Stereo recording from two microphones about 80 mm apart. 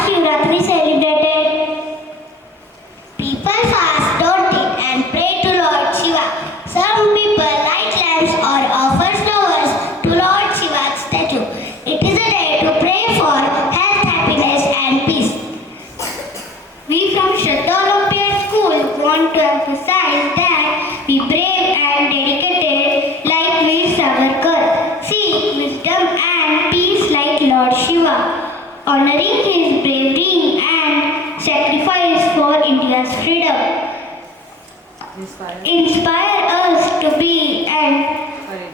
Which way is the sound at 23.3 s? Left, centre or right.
Left.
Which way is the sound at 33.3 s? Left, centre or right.
Left.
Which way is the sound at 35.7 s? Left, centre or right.
Left.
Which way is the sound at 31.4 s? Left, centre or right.
Left.